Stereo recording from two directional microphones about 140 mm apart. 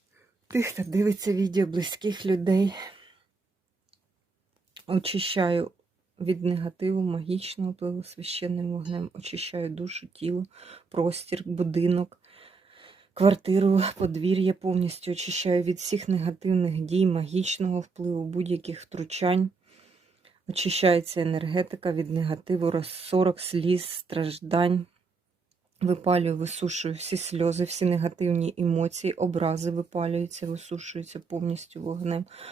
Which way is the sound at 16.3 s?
50° right (ahead or behind).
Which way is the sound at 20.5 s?
50° right (ahead or behind).